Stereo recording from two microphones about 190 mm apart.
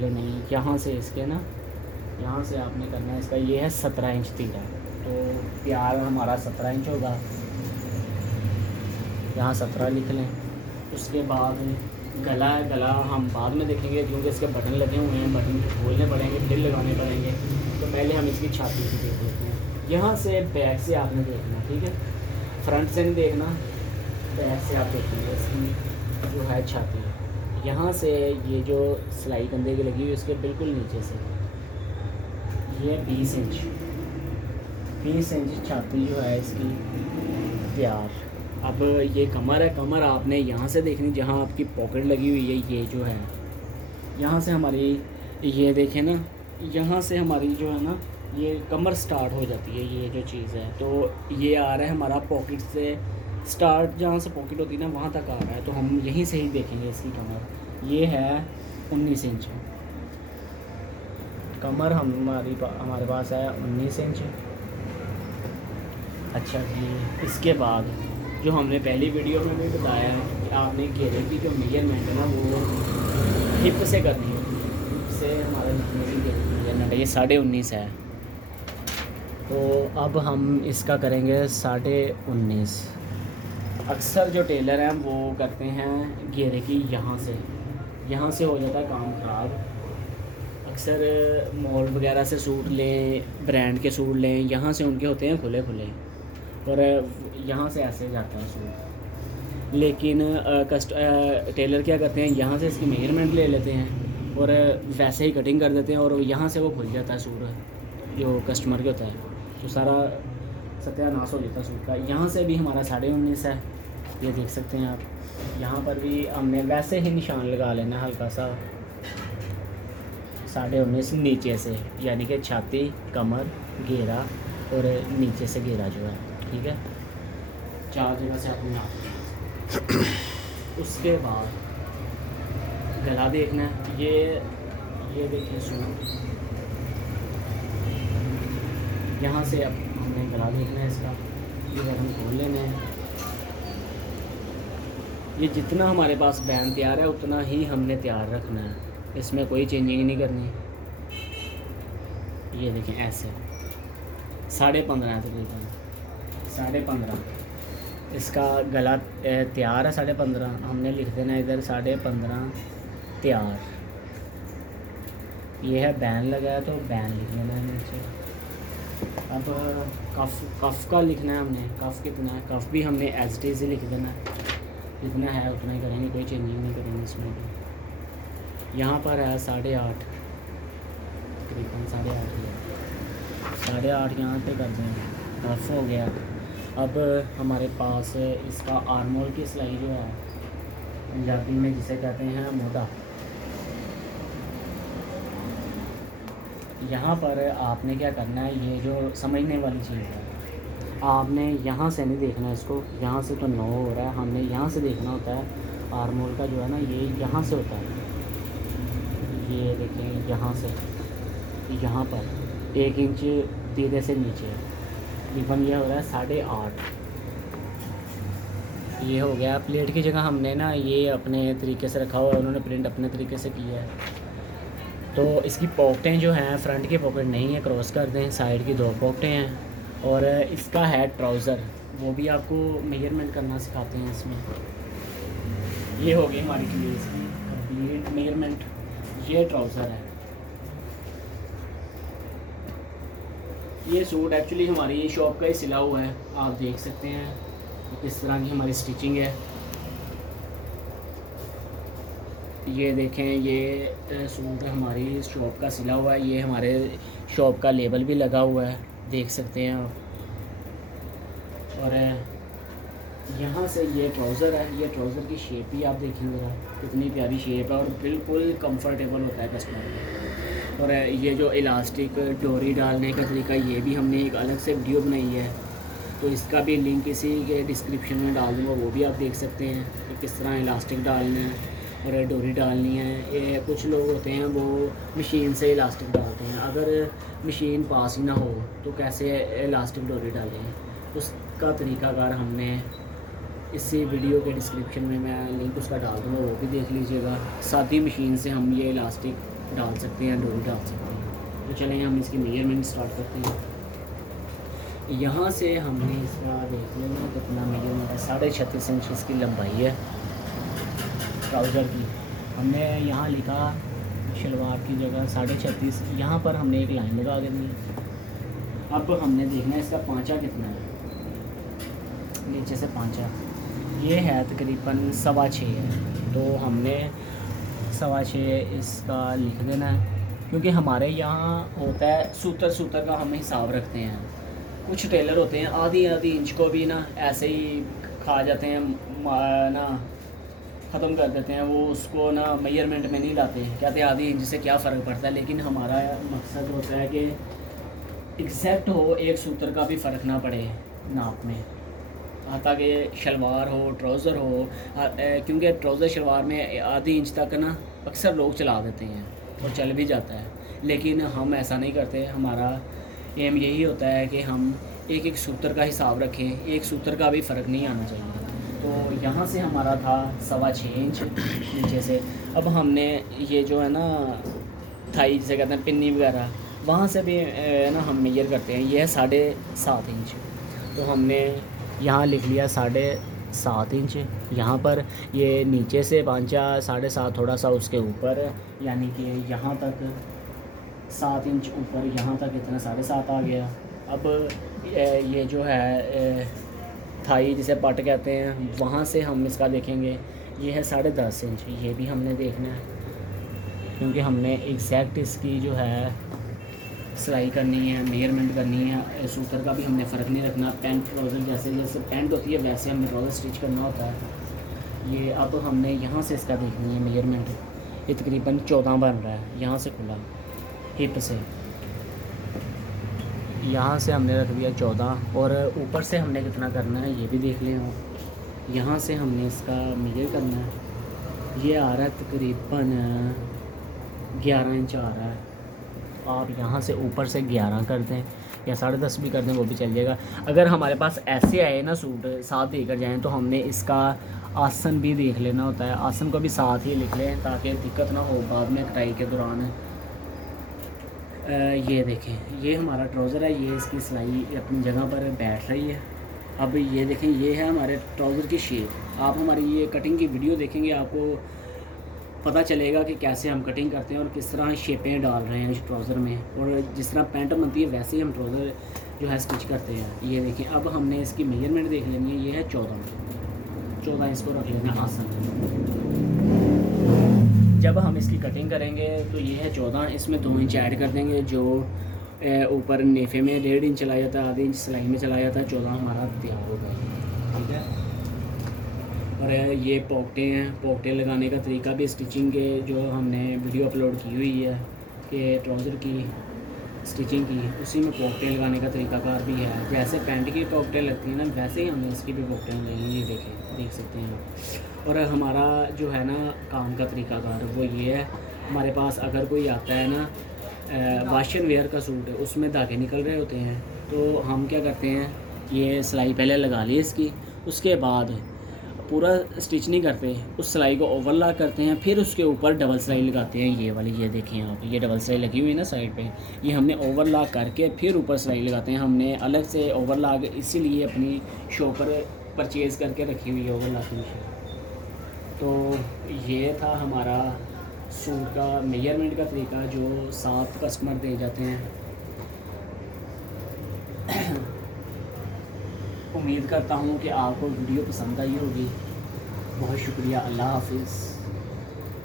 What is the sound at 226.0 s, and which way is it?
Speech, 40° right (ahead or behind).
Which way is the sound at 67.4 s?
35° right (ahead or behind).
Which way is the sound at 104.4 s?
65° right (ahead or behind).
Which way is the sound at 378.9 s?
50° right (ahead or behind).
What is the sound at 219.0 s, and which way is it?
Speech, 20° right (ahead or behind).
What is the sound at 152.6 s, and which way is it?
Speech, 60° right (ahead or behind).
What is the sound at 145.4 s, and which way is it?
Speech, 55° right (ahead or behind).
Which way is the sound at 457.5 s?
50° right (ahead or behind).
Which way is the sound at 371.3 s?
Centre (ahead or behind).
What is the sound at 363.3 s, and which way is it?
Speech, 55° right (ahead or behind).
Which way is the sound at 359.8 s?
55° right (ahead or behind).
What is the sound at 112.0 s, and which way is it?
Speech, 55° right (ahead or behind).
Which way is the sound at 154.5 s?
60° right (ahead or behind).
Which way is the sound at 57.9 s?
40° right (ahead or behind).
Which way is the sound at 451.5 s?
45° right (ahead or behind).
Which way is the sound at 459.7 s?
50° right (ahead or behind).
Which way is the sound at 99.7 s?
40° right (ahead or behind).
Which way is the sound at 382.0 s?
15° right (ahead or behind).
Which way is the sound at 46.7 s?
50° right (ahead or behind).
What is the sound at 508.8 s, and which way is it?
Speech, 45° right (ahead or behind).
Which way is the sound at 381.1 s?
50° right (ahead or behind).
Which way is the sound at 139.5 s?
50° right (ahead or behind).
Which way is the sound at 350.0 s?
50° right (ahead or behind).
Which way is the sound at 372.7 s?
55° right (ahead or behind).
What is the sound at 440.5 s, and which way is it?
Speech, 5° right (ahead or behind).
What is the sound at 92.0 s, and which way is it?
Speech, 55° right (ahead or behind).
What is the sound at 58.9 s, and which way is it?
Speech, 60° right (ahead or behind).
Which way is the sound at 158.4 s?
50° right (ahead or behind).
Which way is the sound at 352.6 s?
55° right (ahead or behind).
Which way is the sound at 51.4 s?
40° right (ahead or behind).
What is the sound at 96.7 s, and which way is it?
Speech, 40° right (ahead or behind).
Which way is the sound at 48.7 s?
40° right (ahead or behind).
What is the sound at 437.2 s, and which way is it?
Speech, 10° right (ahead or behind).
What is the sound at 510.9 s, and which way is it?
Speech, 50° right (ahead or behind).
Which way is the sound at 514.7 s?
45° right (ahead or behind).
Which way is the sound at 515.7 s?
35° right (ahead or behind).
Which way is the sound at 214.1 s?
25° right (ahead or behind).